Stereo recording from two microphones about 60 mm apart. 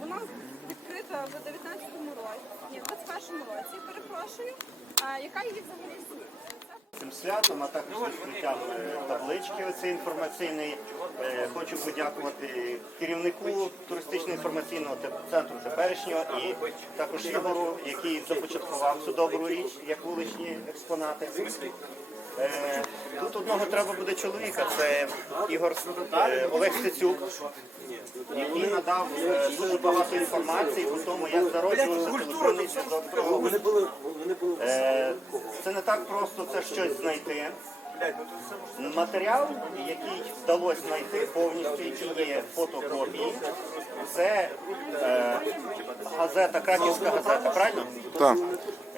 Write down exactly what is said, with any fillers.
Вона відкрита в дев'ятнадцятому році, ні, в двадцять першому році, перепрошую. А яка її взагалі суть? Цим святом, а також відкриттям таблички оцеї інформаційної. Хочу подякувати керівнику туристично-інформаційного центру теперішнього і також Ігору, який започаткував цю добру річ, як вуличні експонати. Тут одного треба буде чоловіка, це Ігор Олег Стецюк, який надав дуже багато інформації по тому, як зароджувався телефонний зв'язок. Це не так просто це щось знайти. Матеріал, який вдалося знайти повністю, які є фотокопії, це е, газета, краківська газета, правильно? Так.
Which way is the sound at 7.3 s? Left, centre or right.
Centre.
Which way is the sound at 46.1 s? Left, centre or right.
Centre.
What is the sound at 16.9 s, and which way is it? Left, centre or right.
A man's voice, centre.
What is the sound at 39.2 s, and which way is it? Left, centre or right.
Speech, centre.